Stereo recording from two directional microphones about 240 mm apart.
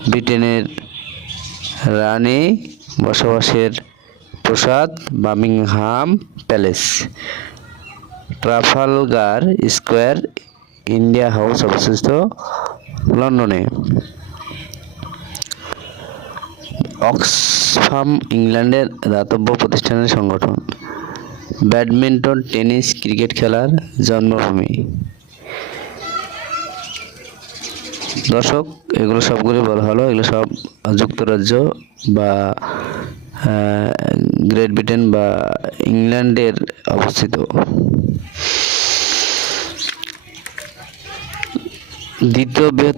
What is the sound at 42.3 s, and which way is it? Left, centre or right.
Speech, right.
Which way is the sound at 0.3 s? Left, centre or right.
Right.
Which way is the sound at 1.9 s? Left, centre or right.
Right.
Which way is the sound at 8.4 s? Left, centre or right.
Right.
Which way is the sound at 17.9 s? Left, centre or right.
Right.